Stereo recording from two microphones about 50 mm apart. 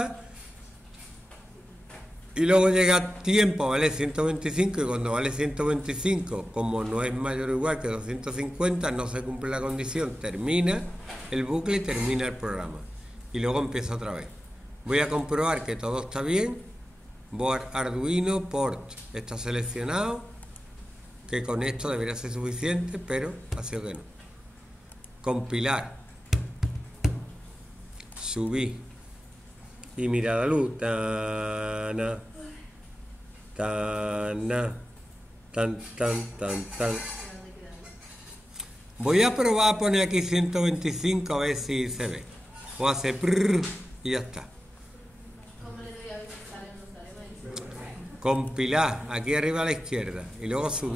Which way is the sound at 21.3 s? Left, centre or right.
Centre.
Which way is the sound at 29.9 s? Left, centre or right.
Centre.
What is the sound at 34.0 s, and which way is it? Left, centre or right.
A man's voice, centre.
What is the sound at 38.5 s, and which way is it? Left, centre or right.
A man's voice, centre.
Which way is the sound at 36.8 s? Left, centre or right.
Centre.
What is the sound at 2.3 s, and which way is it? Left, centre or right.
A man's voice, centre.